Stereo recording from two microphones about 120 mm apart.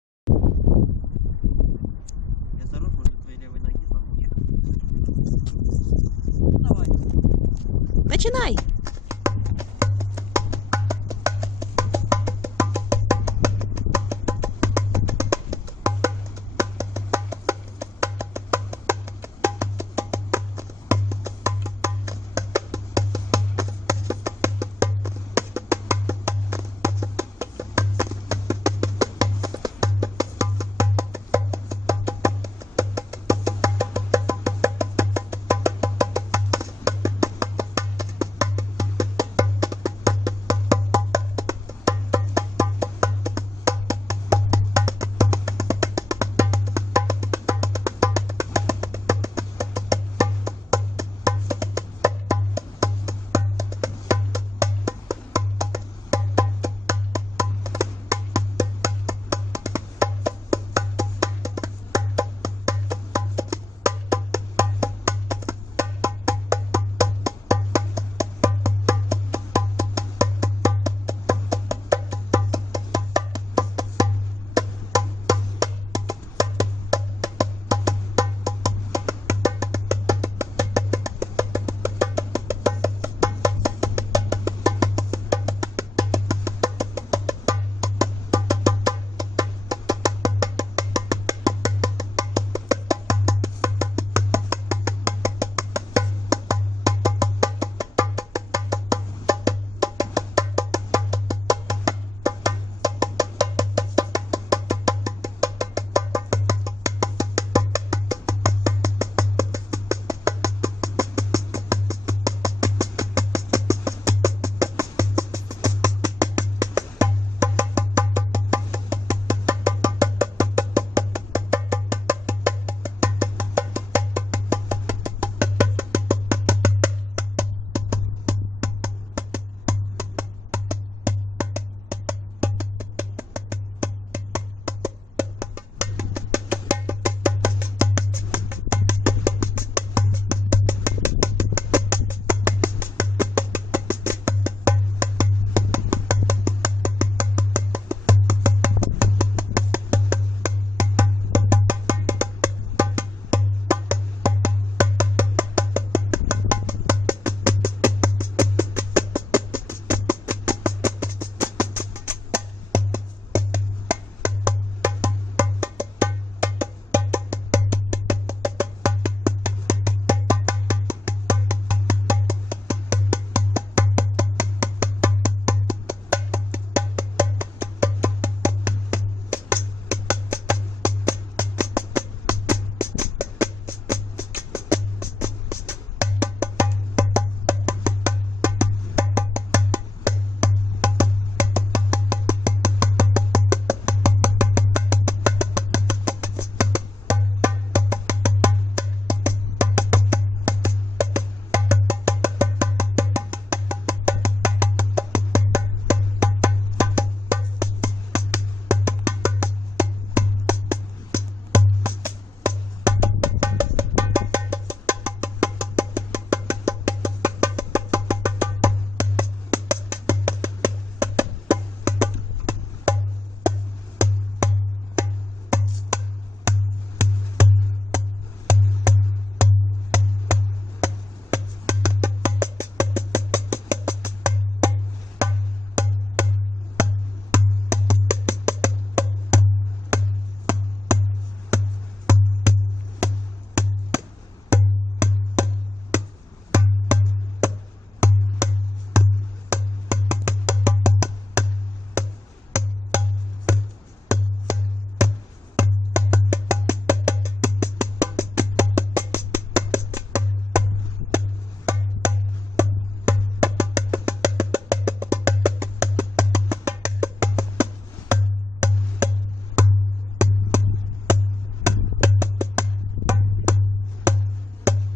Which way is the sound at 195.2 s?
10° right (ahead or behind).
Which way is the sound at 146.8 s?
25° right (ahead or behind).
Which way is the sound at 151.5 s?
15° right (ahead or behind).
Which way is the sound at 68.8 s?
25° right (ahead or behind).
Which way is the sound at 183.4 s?
15° right (ahead or behind).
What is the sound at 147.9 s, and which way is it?
Music, 25° right (ahead or behind).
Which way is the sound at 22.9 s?
25° right (ahead or behind).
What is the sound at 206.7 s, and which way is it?
Music, 10° right (ahead or behind).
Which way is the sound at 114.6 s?
25° right (ahead or behind).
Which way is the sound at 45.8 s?
25° right (ahead or behind).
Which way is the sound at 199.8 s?
15° right (ahead or behind).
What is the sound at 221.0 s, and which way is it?
Music, 10° right (ahead or behind).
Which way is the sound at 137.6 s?
10° right (ahead or behind).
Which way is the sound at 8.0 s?
Centre (ahead or behind).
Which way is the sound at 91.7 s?
30° right (ahead or behind).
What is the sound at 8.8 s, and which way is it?
Music, 25° right (ahead or behind).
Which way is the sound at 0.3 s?
Centre (ahead or behind).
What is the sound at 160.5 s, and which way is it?
Music, 15° right (ahead or behind).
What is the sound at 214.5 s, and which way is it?
Music, 10° right (ahead or behind).